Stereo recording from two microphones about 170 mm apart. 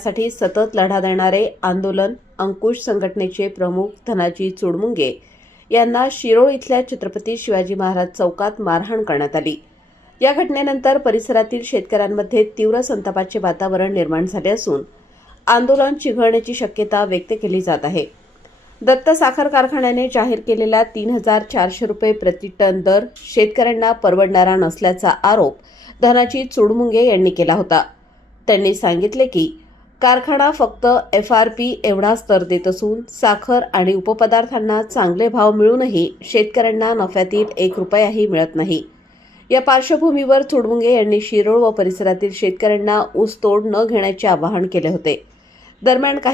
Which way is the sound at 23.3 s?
20° left (ahead or behind).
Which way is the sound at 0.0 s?
15° left (ahead or behind).